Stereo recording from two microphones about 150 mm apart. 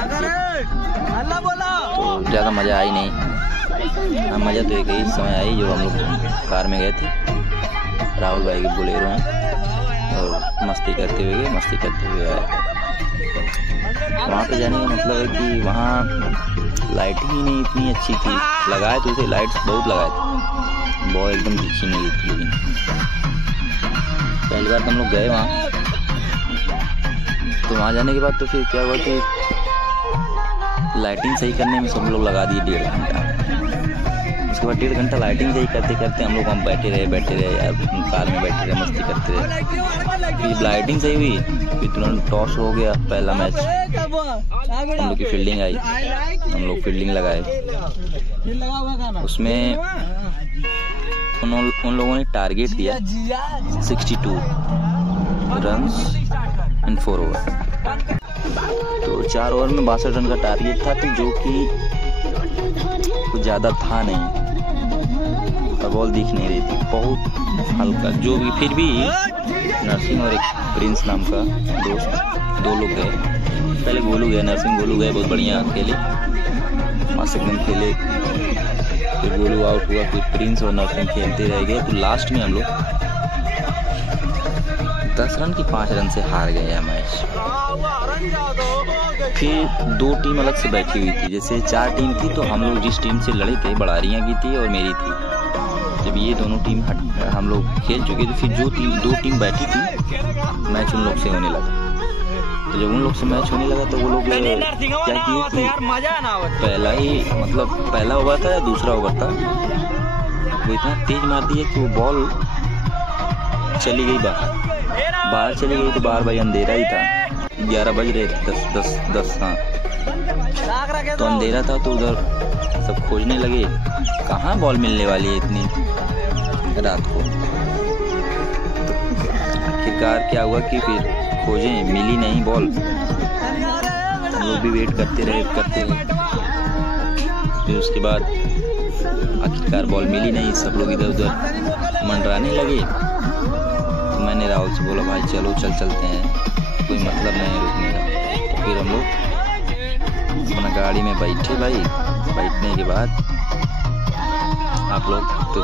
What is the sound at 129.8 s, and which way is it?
Speech, 5° right (ahead or behind).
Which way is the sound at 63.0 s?
15° right (ahead or behind).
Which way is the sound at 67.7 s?
5° right (ahead or behind).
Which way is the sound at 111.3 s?
5° right (ahead or behind).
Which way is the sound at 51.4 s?
Centre (ahead or behind).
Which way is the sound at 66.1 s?
5° right (ahead or behind).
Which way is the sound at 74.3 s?
5° right (ahead or behind).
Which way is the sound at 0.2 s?
10° right (ahead or behind).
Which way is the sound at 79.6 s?
20° right (ahead or behind).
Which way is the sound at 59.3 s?
5° right (ahead or behind).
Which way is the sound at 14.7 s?
15° right (ahead or behind).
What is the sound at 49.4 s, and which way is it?
Speech, 5° right (ahead or behind).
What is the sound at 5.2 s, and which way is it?
Speech, 10° left (ahead or behind).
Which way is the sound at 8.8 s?
10° left (ahead or behind).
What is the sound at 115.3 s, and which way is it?
Speech, centre (ahead or behind).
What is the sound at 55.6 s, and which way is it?
Speech, 5° right (ahead or behind).